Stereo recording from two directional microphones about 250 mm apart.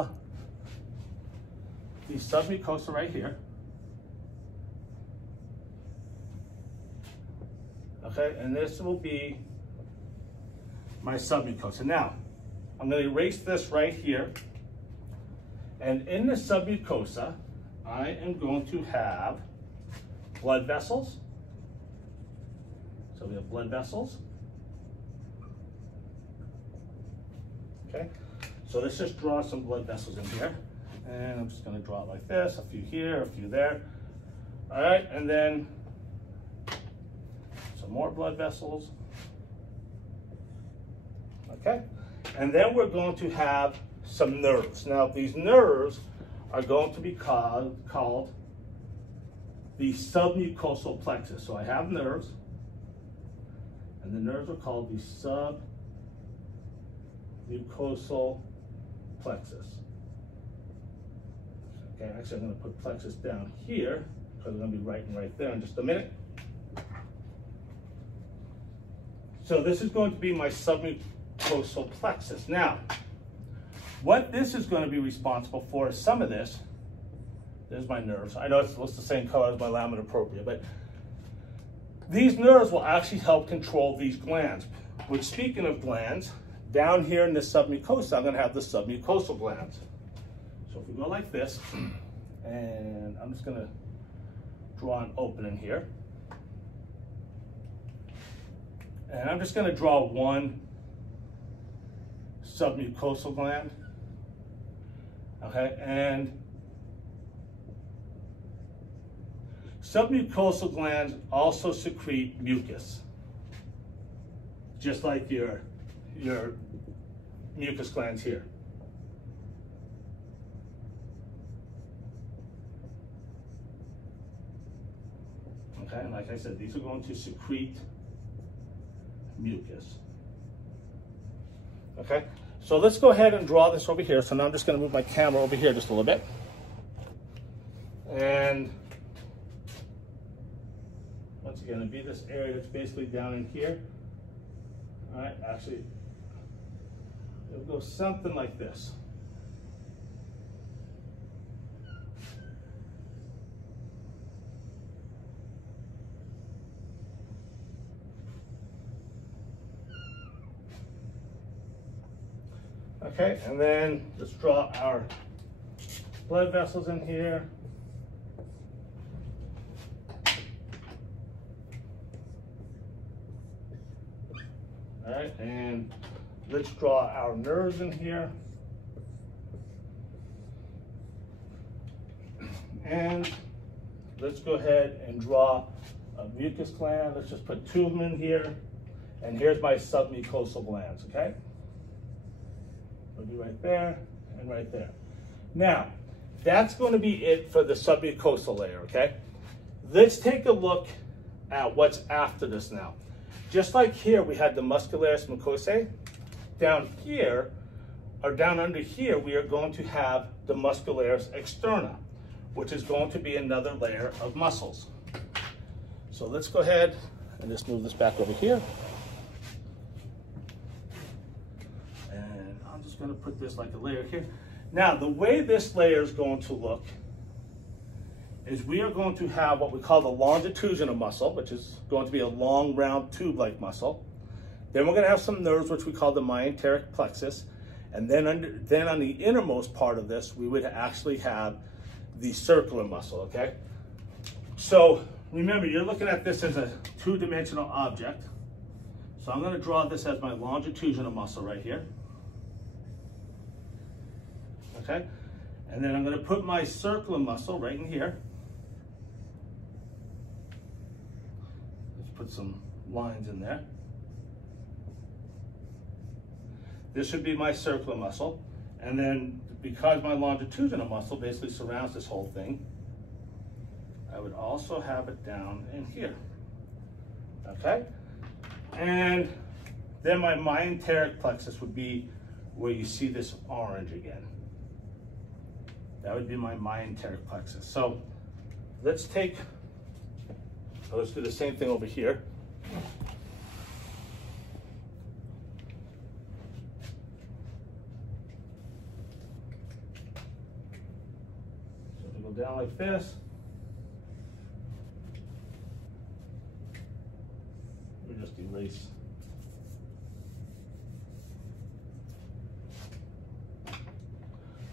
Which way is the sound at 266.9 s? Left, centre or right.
Centre.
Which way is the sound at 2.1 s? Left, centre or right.
Centre.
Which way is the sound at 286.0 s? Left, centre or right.
Centre.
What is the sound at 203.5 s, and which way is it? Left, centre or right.
A man's voice, centre.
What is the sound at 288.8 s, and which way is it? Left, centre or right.
Speech, centre.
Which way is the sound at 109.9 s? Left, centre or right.
Centre.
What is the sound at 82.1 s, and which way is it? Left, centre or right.
A man's voice, centre.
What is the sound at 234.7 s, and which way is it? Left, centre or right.
A man's voice, centre.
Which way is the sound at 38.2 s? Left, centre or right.
Centre.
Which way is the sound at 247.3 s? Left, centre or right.
Centre.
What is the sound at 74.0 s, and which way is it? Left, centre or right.
A man's voice, centre.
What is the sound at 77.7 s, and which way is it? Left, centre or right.
A man's voice, centre.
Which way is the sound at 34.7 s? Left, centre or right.
Centre.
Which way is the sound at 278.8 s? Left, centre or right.
Centre.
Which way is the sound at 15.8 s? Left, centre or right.
Centre.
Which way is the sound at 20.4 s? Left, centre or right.
Centre.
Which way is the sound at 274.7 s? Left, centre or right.
Centre.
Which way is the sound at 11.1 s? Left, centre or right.
Centre.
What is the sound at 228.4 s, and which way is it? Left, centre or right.
A man's voice, centre.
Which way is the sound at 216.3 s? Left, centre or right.
Centre.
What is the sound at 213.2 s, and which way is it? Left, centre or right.
A man's voice, centre.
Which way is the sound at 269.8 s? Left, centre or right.
Centre.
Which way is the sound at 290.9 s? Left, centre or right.
Centre.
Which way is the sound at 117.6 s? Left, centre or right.
Centre.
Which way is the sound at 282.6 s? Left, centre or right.
Centre.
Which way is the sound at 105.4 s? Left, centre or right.
Centre.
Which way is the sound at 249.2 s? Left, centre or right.
Centre.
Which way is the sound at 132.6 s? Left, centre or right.
Centre.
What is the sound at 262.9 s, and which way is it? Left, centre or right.
A man's voice, centre.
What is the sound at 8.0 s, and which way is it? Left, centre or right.
Speech, centre.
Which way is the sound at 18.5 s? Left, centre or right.
Centre.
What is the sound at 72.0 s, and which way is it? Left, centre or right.
A man's voice, centre.